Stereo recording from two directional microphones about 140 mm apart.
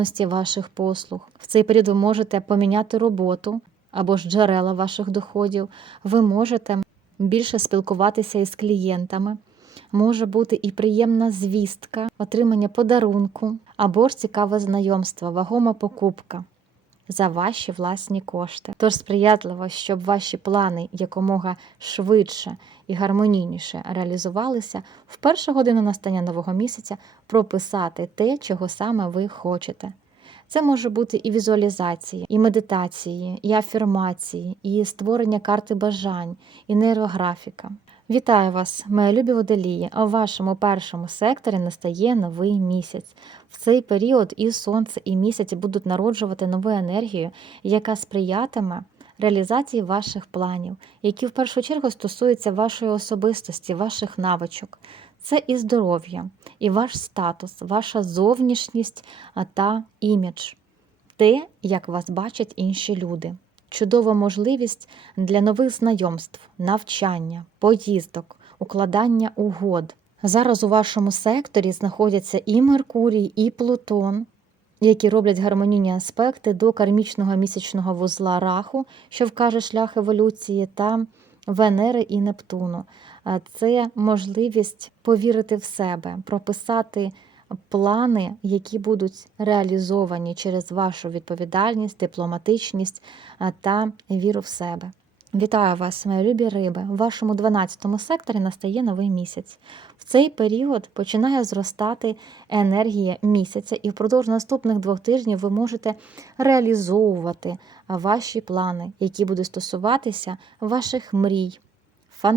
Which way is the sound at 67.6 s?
35° right (ahead or behind).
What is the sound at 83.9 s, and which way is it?
Speech, 20° right (ahead or behind).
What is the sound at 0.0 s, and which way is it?
Speech, 35° right (ahead or behind).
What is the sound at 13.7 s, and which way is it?
Speech, 40° right (ahead or behind).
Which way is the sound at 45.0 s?
35° right (ahead or behind).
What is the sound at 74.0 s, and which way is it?
Speech, 20° right (ahead or behind).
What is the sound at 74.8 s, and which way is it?
A woman's voice, 35° right (ahead or behind).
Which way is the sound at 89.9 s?
35° right (ahead or behind).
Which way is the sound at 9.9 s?
30° right (ahead or behind).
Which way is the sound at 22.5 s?
35° right (ahead or behind).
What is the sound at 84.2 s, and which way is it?
A woman's voice, 35° right (ahead or behind).